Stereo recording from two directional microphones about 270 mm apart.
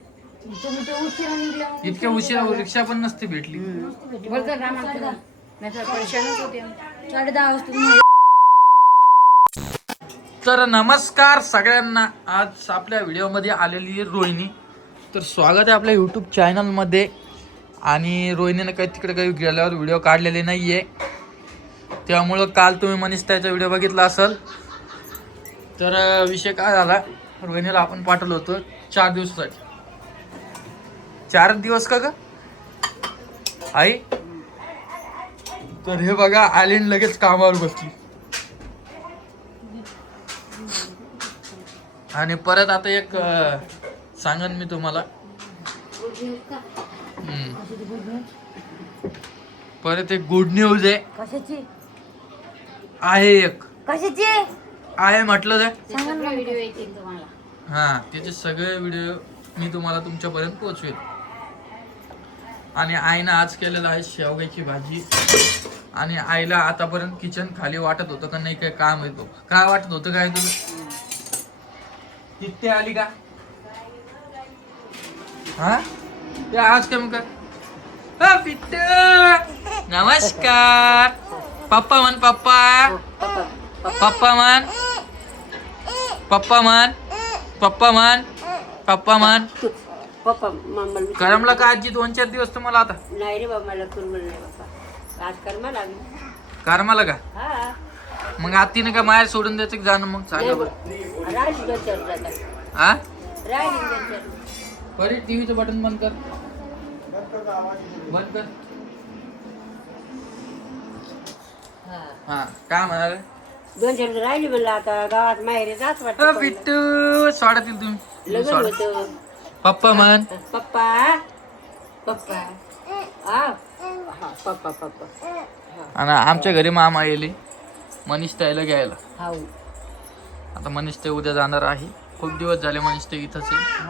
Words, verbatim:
तुम्ही तर उशिरा निघल्या. इतक्या उशिरा रिक्षा पण नसते भेटली. बरं तर आम्हाला नाही तर परेशानच होते. साडे दहा वाजता. तर नमस्कार सगळ्यांना. आज आपल्या व्हिडिओमध्ये आलेली आहे रोहिणी. तर स्वागत आहे आपल्या यूट्यूब चॅनलमध्ये. आणि रोहिणीनं काही तिकडे काही गेल्यावर व्हिडिओ काढलेले नाही आहे, त्यामुळं काल तुम्ही मनीषताईचा व्हिडिओ बघितला असेल. तर विषय काय झाला, रोहिणीला आपण पाठवलं होतं चार दिवसासाठी. चार दिवस का ग आई? तर हे बघा आली लगेच कामावर बसली. आणि परत आता एक सांगन मी तुम्हाला, परत एक गुड न्यूज आहे. कशाची आहे? एक कशाची आहे म्हटलं ते हा, त्याचे सगळे व्हिडिओ मी तुम्हाला तुमच्यापर्यंत पोहोचवेल. आणि आईनं आज केलेलं आहे शेवग्याची भाजी. आणि आईला आतापर्यंत किचन खाली वाटत होतं का नाही, काय काम येतो काय वाटत होतं काय तुला? किती आली का हा? ते आज कमी कर. नमस्कार पप्पा म्हण. पप्पा पप्पा म्हण. पप्पा म्हण. पप्पा म्हण. पप्पा म्हण. करमला का आजी दोन चार दिवस तुम्हाला? आता नाही रे बाबा, मला करमलं नाही बाबा. आज कर्मा लागली. कर्माला का? मग आतीने का माहेर सोडून द्यायचं की जाणं? मग सांगा बरं. हा परी टीव्हीचं बटन बंद कर. बंद कर. हा काय म्हणाले? दोन चार राहिली म्हणलं आता गावात माहेर जाच वाटतं. बिट्टू सोडातील तुम्ही. लग्न होतं. पप्पा म्हण. पप्पा पप्पा आ पप्पा पप्पा. आणि आमच्या घरी मामा येली मनीषताईला घ्यायला. आता मनीषताई उद्या जाणार आहे. खूप दिवस झाले मनीषताई इथंच आहे.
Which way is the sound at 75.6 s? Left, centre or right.
Centre.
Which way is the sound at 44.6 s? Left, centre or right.
Left.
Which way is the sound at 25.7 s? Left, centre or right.
Left.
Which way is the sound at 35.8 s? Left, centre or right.
Centre.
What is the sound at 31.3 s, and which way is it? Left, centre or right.
Speech, centre.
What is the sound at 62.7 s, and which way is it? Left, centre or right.
Speech, centre.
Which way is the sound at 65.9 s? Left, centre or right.
Centre.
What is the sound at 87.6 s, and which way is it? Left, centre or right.
Speech, centre.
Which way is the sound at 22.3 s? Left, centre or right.
Centre.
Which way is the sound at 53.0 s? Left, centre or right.
Centre.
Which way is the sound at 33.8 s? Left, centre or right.
Centre.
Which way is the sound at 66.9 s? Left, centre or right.
Centre.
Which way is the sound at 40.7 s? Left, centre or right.
Centre.